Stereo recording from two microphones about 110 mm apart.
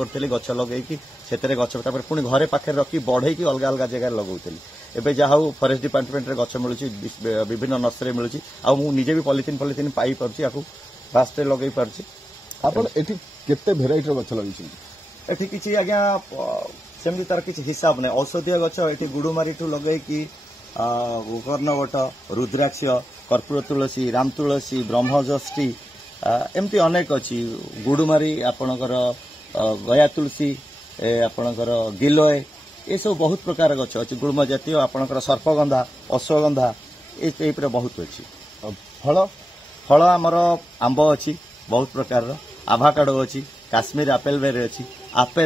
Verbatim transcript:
करथली गछ लगेकी सेतरे गछ तापर पुणी घरे पाखे रखी बढ़ेकी अलग अलग जगह लगाउथली एबे जहा फॉरेस्ट डिपार्टमेंट रे गछ मिलुची विभिन्न नर्सरी मिलुची आ मु निजे भी पॉलिथिन पॉलिथिन पाई परची आकु बास्ते लगेई परची आपण एठी केते भेराइटी रो गछ लगिछि एठी किछि आज्ञा सेमती तार किछि हिसाब नै औषधीय गछ एठी गुडुमारी ठु लगेकी कर्णवट रुद्राक्ष कर्पूर तुलसी राम तुलसी ब्रह्मजष्टी एमती अनेक अच्छी गुडुमारी आपणकर गया तुलसी आपणकर गिलोय ये सब बहुत प्रकार गछ अच्छी गुड़म जातीय आपणकर सर्पगंधा अश्वगंधा ये टाइप बहुत अच्छी फल फल आमर आंब अच्छी बहुत प्रकार आभाकाडो अच्छी काश्मीर आपेल बेरी अच्छी आपेल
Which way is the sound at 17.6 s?
30° left (ahead or behind).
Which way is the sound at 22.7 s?
25° left (ahead or behind).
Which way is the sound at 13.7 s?
15° right (ahead or behind).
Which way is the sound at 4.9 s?
5° left (ahead or behind).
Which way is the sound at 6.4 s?
10° left (ahead or behind).